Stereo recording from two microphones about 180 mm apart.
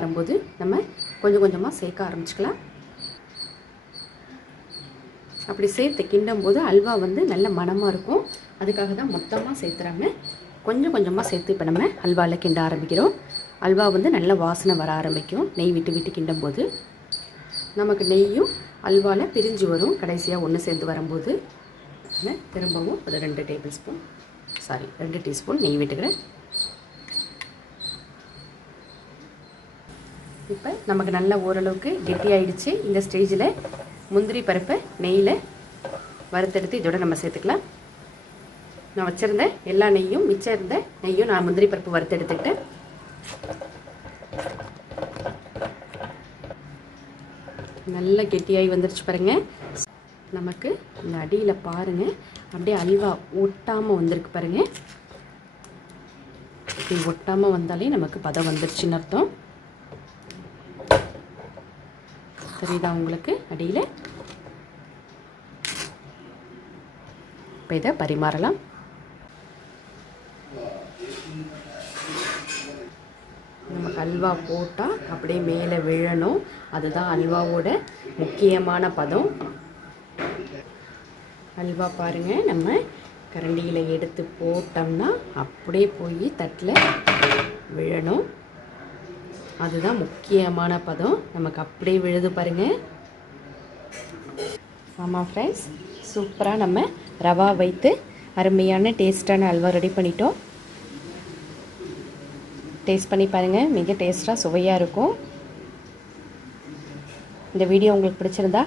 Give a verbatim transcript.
வரும்போது நம்ம கொஞ்சம் கொஞ்சமாக சேர்க்க ஆரம்பிச்சுக்கலாம். அப்படி சேர்த்து கிண்டும் போது அல்வா வந்து நல்ல மணமாக இருக்கும். அதுக்காக தான் மொத்தமாக சேர்த்துறாங்க, கொஞ்சம் கொஞ்சமாக சேர்த்து இப்போ நம்ம அல்வாவில் கிண்ட ஆரம்பிக்கிறோம். அல்வா வந்து நல்ல வாசனை வர ஆரம்பிக்கும் நெய் விட்டு விட்டு கிண்டும் போது. நமக்கு நெய்யும் அல்வாவில் பிரிஞ்சு வரும் கடைசியாக ஒன்று சேர்ந்து வரும்போது. திரும்பவும் ஒரு ரெண்டு டேபிள் ஸ்பூன் சாரி ரெண்டு டீஸ்பூன் நெய் விட்டுக்கிறேன். இப்போ நமக்கு நல்ல ஓரளவுக்கு கெட்டியாயிடுச்சு. இந்த ஸ்டேஜில் முந்திரி பருப்பை நெய்யில் வறுத்தெடுத்து இதோட நம்ம சேர்த்துக்கலாம். நான் வச்சுருந்த எல்லா நெய்யும் மிச்சம் இருந்த நெய்யும் நான் முந்திரி பருப்பு வறுத்தெடுத்துக்கிட்டேன். நல்லா கெட்டியாகி வந்துருச்சு பாருங்கள். நமக்கு இந்த அடியில் பாருங்கள் அப்படியே அல்வா ஒட்டாமல் வந்திருக்கு பாருங்கள். இப்படி ஒட்டாமல் வந்தாலே நமக்கு பதம் வந்துருச்சுன்னு அர்த்தம். சரிதான் உங்களுக்கு அடியில். இப்போ இதை பரிமாறலாம். நமக்கு அல்வா போட்டால் அப்படியே மேலே விழணும், அதுதான் அல்வாவோட முக்கியமான பதம். அல்வா பாருங்கள், நம்ம கரண்டியில் எடுத்து போட்டோம்னா அப்படியே போய் தட்டில் விழணும், அதுதான் முக்கியமான பதம். நமக்கு அப்படியே விழுது பாருங்கள். ஆமாம் ஃப்ரெண்ட்ஸ், சூப்பராக நம்ம ரவா வைத்து அருமையான டேஸ்ட்டான அல்வா ரெடி பண்ணிட்டோம். டேஸ்ட் பண்ணி பாருங்கள், மிக டேஸ்ட்டாக சுவையாக இருக்கும். இந்த வீடியோ உங்களுக்கு பிடிச்சிருந்தா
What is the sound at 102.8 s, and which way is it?
Speech, 5° right (ahead or behind).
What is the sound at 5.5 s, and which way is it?
Speech, 15° left (ahead or behind).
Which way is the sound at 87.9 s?
35° left (ahead or behind).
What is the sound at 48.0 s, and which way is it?
Speech, 30° left (ahead or behind).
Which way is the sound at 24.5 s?
25° left (ahead or behind).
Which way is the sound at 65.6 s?
15° right (ahead or behind).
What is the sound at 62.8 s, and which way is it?
Speech, 25° left (ahead or behind).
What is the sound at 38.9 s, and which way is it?
A woman's voice, 10° right (ahead or behind).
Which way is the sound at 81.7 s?
40° left (ahead or behind).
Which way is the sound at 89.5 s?
35° left (ahead or behind).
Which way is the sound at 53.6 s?
25° left (ahead or behind).